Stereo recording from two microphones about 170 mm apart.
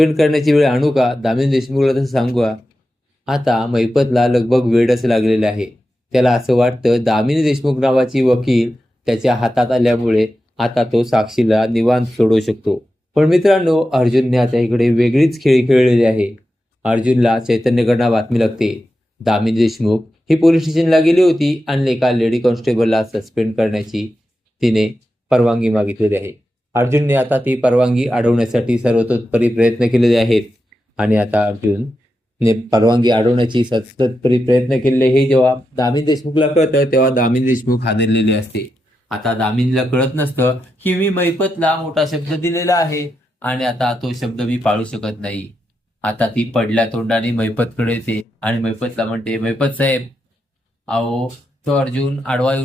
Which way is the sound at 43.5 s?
5° left (ahead or behind).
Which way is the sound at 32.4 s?
20° right (ahead or behind).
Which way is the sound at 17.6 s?
Centre (ahead or behind).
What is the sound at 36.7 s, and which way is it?
Speech, 65° left (ahead or behind).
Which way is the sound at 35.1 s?
5° left (ahead or behind).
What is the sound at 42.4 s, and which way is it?
Speech, 15° left (ahead or behind).